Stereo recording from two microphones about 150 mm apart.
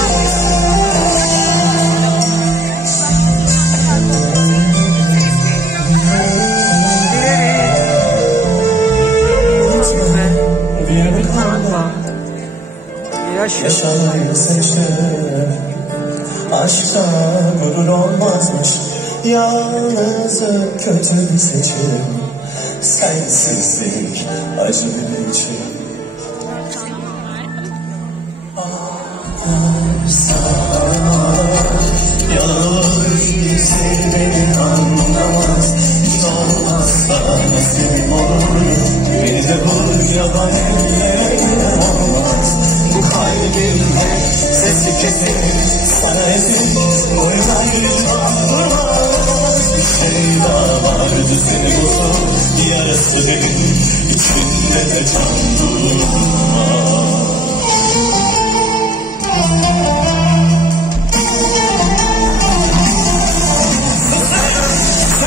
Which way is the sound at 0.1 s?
20° left (ahead or behind).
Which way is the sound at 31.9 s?
60° left (ahead or behind).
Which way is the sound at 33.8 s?
60° left (ahead or behind).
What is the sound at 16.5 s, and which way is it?
Music, 20° left (ahead or behind).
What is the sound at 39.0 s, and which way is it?
Music, 25° left (ahead or behind).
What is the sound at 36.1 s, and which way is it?
Music, 25° left (ahead or behind).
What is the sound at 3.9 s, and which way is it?
Music, 20° left (ahead or behind).